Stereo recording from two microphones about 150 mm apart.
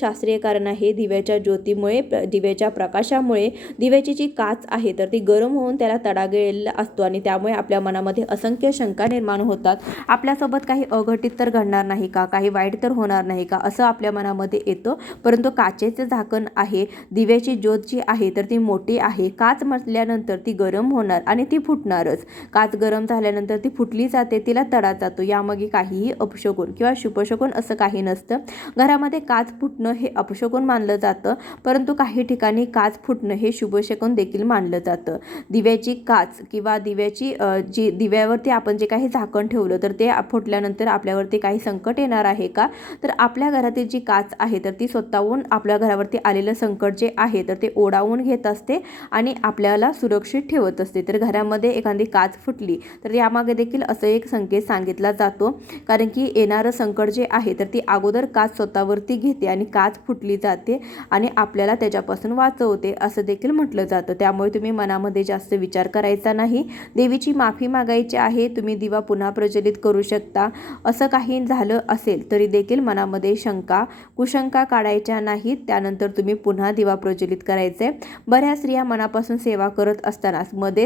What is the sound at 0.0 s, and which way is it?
A woman's voice, 5° right (ahead or behind).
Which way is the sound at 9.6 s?
35° left (ahead or behind).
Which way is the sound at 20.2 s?
20° left (ahead or behind).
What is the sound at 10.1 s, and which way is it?
A woman's voice, 15° left (ahead or behind).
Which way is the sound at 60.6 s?
20° left (ahead or behind).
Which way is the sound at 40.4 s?
20° left (ahead or behind).